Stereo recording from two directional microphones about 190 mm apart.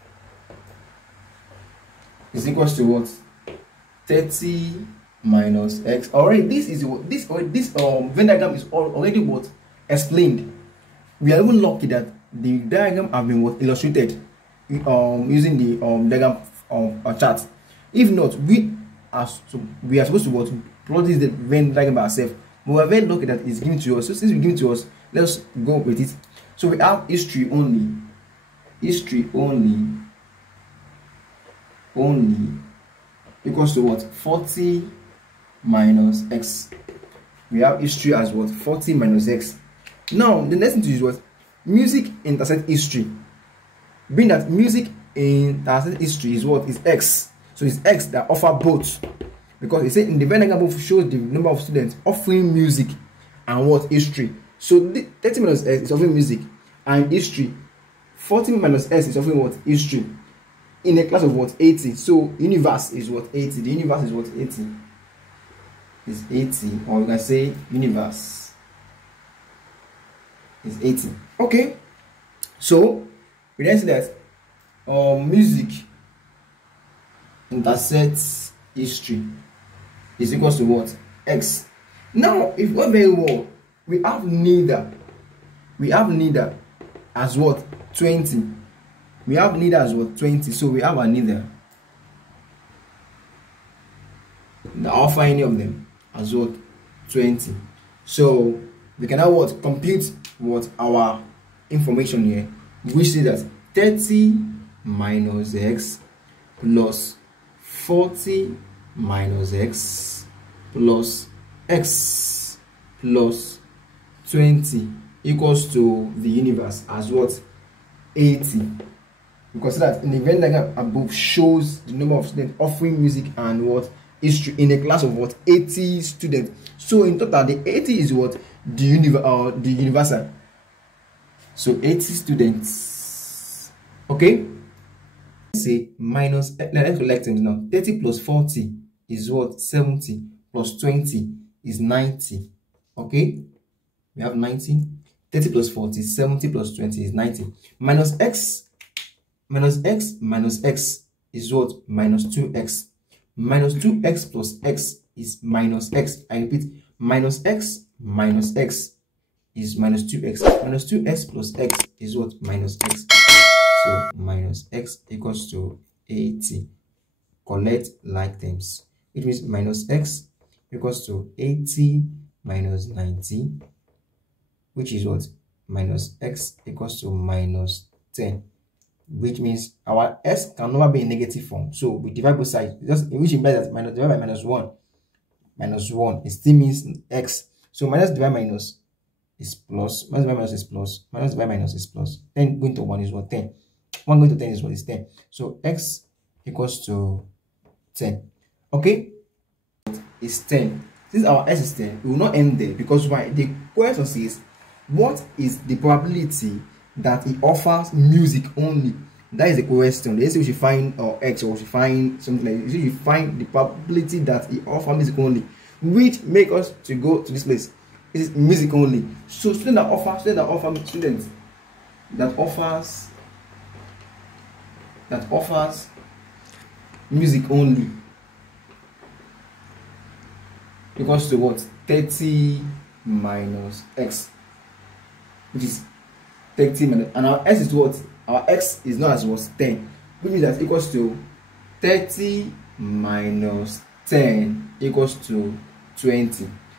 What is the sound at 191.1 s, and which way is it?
Speech, 45° right (ahead or behind).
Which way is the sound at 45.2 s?
55° right (ahead or behind).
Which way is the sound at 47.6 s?
55° right (ahead or behind).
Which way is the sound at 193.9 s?
35° right (ahead or behind).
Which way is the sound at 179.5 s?
55° right (ahead or behind).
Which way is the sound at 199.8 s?
Centre (ahead or behind).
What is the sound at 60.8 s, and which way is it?
Speech, 60° right (ahead or behind).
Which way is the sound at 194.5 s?
35° right (ahead or behind).